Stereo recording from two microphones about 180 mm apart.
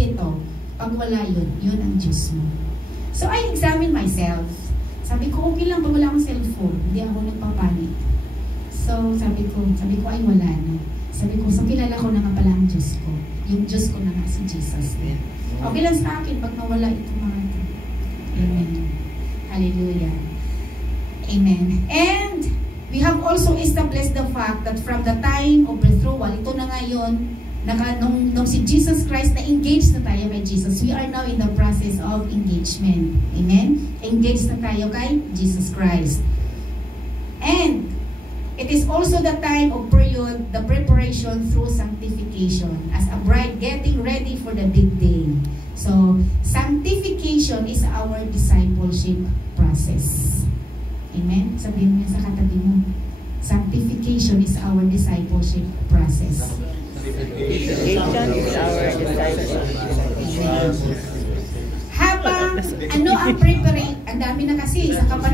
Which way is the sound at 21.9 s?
50° right (ahead or behind).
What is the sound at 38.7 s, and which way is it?
A woman's voice, 50° right (ahead or behind).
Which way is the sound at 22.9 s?
50° right (ahead or behind).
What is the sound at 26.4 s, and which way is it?
A woman's voice, 50° right (ahead or behind).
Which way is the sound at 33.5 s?
50° right (ahead or behind).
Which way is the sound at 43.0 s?
25° right (ahead or behind).